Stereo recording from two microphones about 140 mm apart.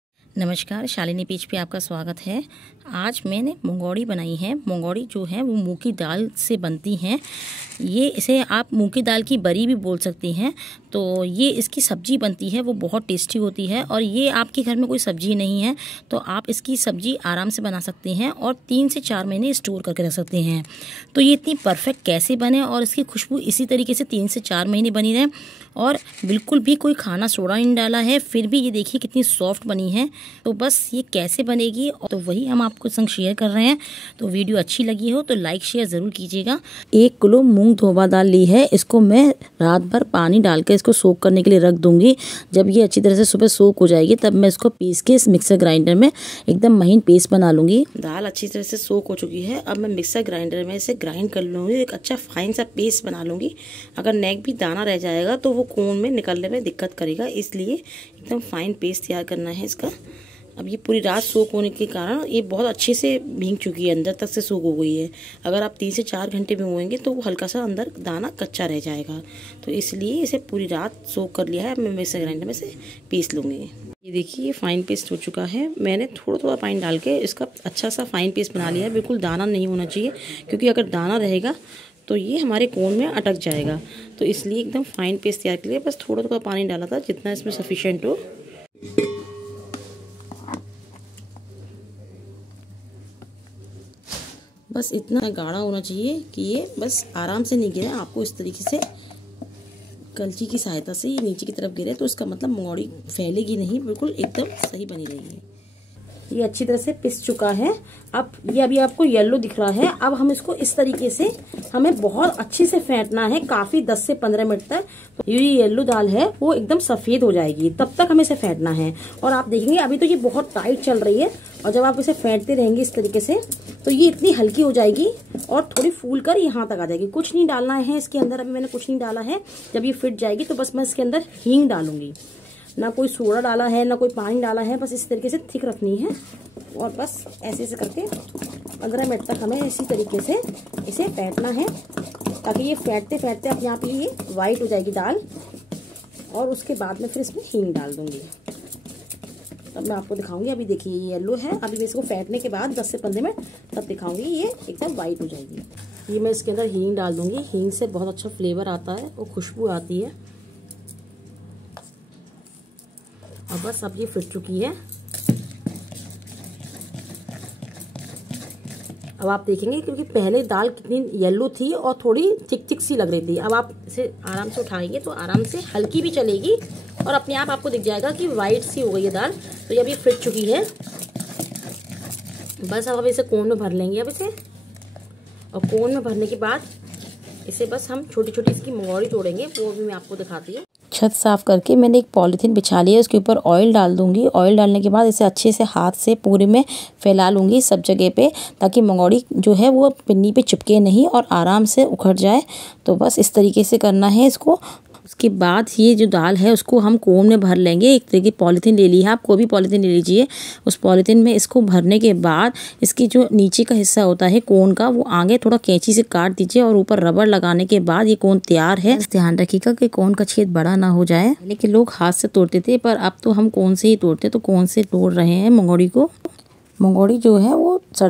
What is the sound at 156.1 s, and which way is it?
A woman's voice, 20° right (ahead or behind).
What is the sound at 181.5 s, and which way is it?
Vehicle, centre (ahead or behind).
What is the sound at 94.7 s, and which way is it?
Speech, 35° left (ahead or behind).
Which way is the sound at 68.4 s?
5° left (ahead or behind).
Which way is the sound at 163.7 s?
15° right (ahead or behind).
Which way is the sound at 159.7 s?
15° right (ahead or behind).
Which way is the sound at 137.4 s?
15° left (ahead or behind).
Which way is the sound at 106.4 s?
20° left (ahead or behind).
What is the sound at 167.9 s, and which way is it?
Speech, centre (ahead or behind).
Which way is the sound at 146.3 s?
20° left (ahead or behind).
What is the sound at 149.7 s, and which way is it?
A woman's voice, 25° left (ahead or behind).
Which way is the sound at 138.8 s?
25° left (ahead or behind).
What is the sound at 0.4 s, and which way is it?
A woman's voice, centre (ahead or behind).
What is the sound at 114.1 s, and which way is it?
Speech, 15° left (ahead or behind).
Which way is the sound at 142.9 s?
20° left (ahead or behind).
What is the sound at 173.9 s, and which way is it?
A woman's voice, 5° right (ahead or behind).